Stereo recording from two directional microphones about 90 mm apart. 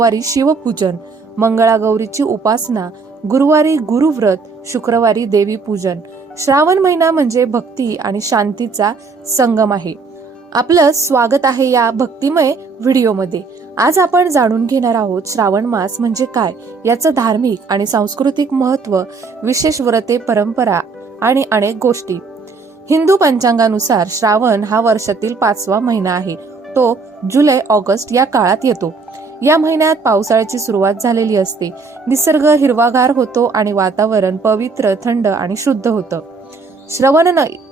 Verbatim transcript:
गुरुवारी शिवपूजन, मंगळागौरीची उपासना, गुरुवारी गुरुव्रत, शुक्रवारी देवी पूजन. श्रावण महिना म्हणजे भक्ती आणि शांतीचा संगम आहे. आपलं स्वागत आहे या भक्तिमय व्हिडिओमध्ये. आज आपण जाणून घेणार आहोत श्रावण मास म्हणजे काय, याचं धार्मिक आणि सांस्कृतिक महत्व, विशेष व्रते, परंपरा आणि अनेक गोष्टी. हिंदू पंचांगानुसार श्रावण हा वर्षातील पाचवा महिना आहे. तो जुलै ऑगस्ट या काळात येतो. या महिन्यात पावसाळ्याची सुरुवात झालेली असते. निसर्ग हिरवागार होतो आणि वातावरण पवित्र, थंड आणि शुद्ध होतं. श्रवण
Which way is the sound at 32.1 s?
30° right (ahead or behind).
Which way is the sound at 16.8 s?
35° right (ahead or behind).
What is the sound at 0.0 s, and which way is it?
A woman's voice, 40° right (ahead or behind).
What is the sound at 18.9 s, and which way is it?
A woman's voice, 35° right (ahead or behind).